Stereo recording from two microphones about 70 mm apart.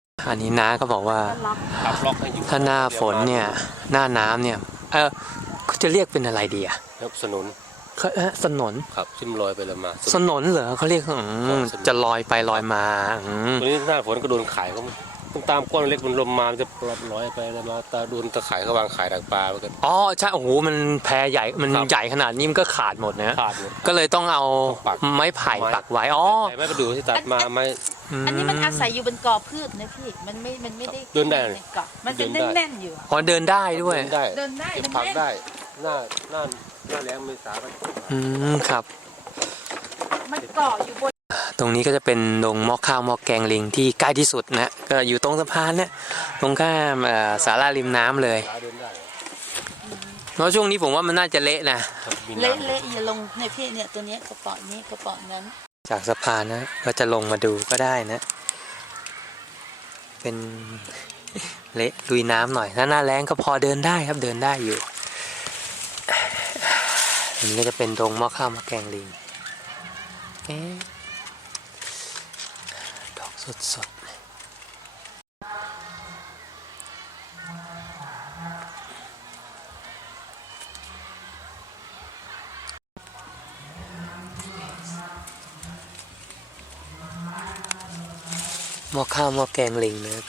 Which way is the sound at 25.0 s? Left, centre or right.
Right.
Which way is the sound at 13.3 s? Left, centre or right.
Right.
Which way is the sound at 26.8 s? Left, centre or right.
Right.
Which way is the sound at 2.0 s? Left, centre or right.
Right.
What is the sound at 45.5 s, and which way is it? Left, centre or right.
Speech, centre.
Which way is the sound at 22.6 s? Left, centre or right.
Right.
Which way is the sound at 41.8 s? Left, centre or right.
Centre.